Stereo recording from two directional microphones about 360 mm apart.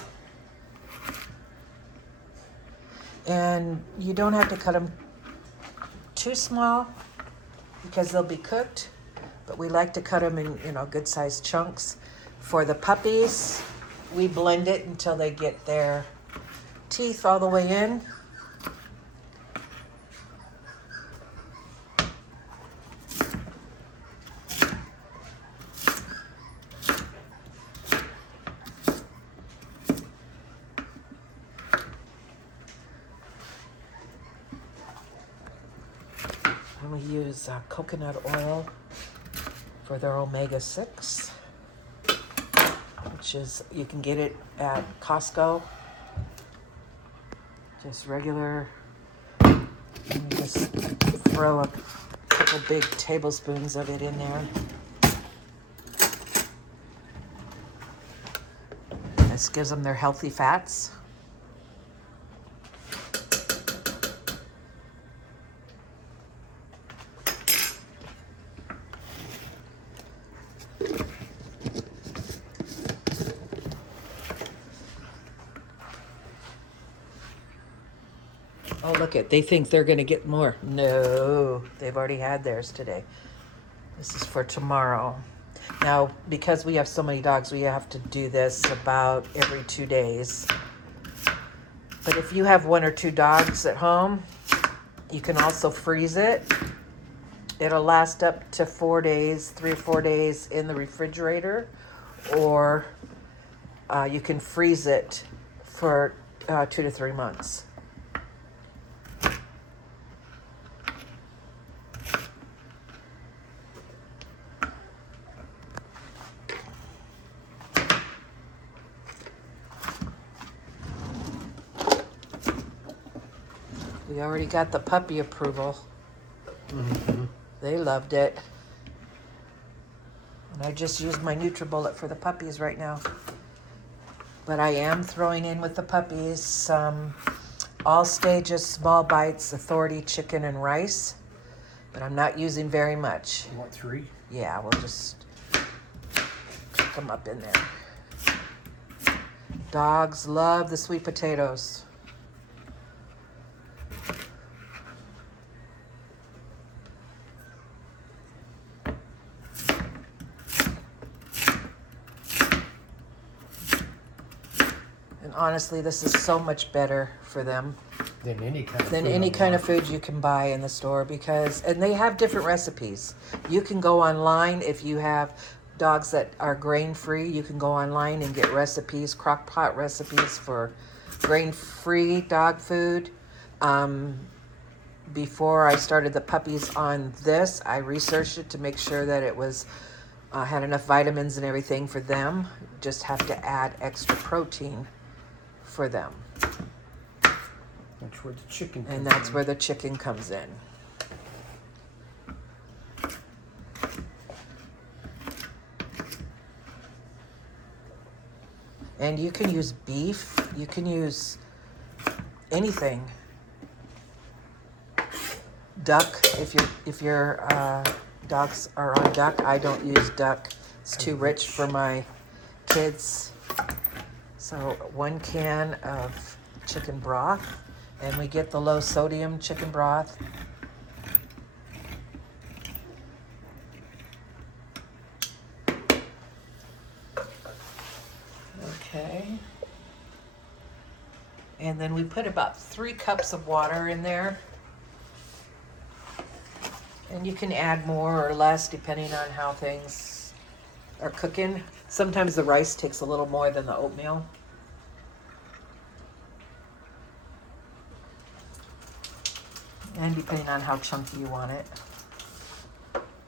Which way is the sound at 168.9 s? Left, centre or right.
Centre.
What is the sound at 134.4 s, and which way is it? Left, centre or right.
Speech, centre.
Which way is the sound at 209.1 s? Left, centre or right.
Right.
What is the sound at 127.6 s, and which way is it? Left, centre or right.
Speech, centre.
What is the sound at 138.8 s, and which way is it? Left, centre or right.
Speech, centre.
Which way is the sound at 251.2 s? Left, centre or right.
Centre.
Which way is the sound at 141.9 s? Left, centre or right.
Centre.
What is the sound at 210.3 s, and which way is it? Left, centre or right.
Chopping, centre.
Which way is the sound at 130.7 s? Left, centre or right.
Centre.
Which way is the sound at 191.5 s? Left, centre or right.
Centre.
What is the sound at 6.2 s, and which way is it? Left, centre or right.
Speech, centre.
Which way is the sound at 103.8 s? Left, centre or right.
Centre.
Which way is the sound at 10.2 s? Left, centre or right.
Centre.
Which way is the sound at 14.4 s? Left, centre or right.
Centre.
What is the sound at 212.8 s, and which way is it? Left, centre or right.
Speech, centre.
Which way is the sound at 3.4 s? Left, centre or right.
Centre.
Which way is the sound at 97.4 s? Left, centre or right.
Centre.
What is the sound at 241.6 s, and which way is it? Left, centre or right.
Speech, centre.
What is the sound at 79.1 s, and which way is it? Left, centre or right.
Speech, centre.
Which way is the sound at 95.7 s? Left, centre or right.
Centre.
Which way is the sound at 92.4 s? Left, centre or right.
Centre.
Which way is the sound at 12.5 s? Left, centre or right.
Centre.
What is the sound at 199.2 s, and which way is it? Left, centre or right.
Speech, centre.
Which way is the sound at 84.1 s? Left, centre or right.
Centre.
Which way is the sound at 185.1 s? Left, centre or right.
Centre.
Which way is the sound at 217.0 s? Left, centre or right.
Centre.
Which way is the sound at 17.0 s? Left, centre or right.
Centre.